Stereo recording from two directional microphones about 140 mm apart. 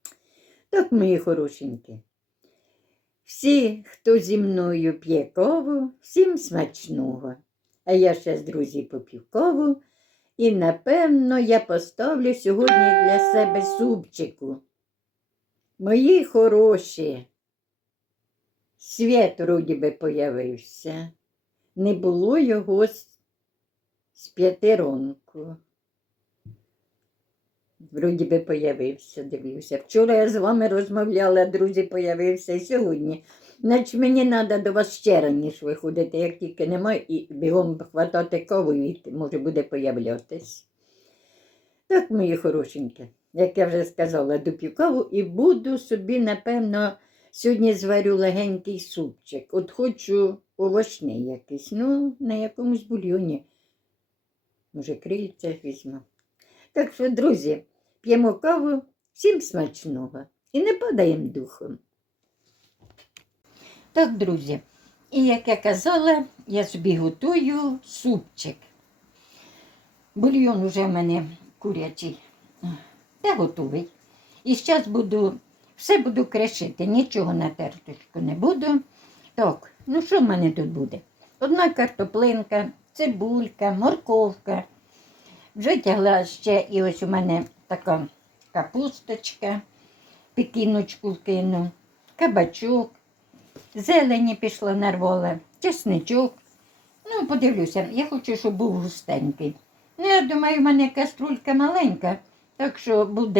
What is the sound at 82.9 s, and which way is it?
Speech, 25° right (ahead or behind).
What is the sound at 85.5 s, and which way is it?
Speech, 25° right (ahead or behind).